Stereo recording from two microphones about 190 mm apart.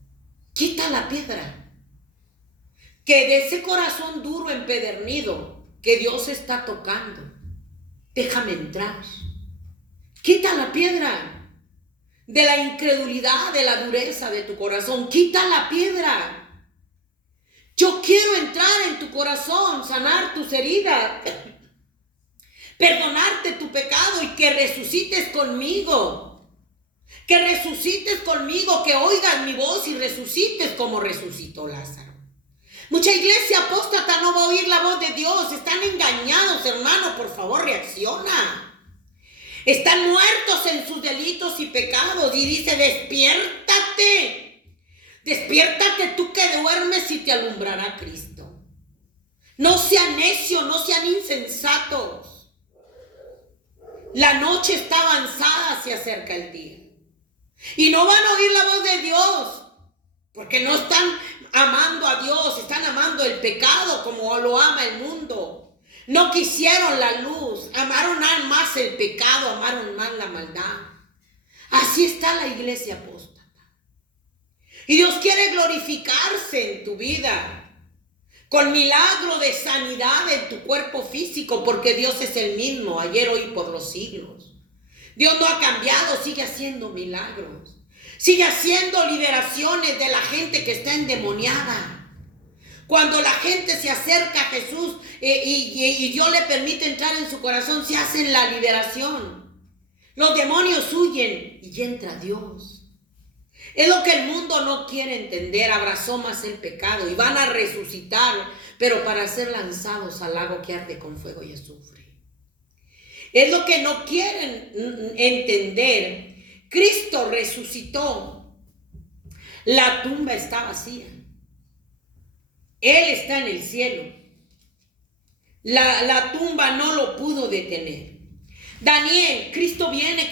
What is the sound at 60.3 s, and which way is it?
A woman's voice, 45° right (ahead or behind).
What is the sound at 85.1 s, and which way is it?
Speech, 45° right (ahead or behind).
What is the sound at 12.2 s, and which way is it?
A woman's voice, 45° right (ahead or behind).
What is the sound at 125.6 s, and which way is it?
A man's voice, 45° right (ahead or behind).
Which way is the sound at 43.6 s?
45° right (ahead or behind).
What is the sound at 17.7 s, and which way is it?
A woman's voice, 45° right (ahead or behind).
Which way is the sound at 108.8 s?
45° right (ahead or behind).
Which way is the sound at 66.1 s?
45° right (ahead or behind).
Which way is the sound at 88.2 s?
45° right (ahead or behind).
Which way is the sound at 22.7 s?
45° right (ahead or behind).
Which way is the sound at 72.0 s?
50° right (ahead or behind).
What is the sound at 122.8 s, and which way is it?
A man's voice, 45° right (ahead or behind).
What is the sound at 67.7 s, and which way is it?
Speech, 45° right (ahead or behind).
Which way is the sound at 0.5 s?
45° right (ahead or behind).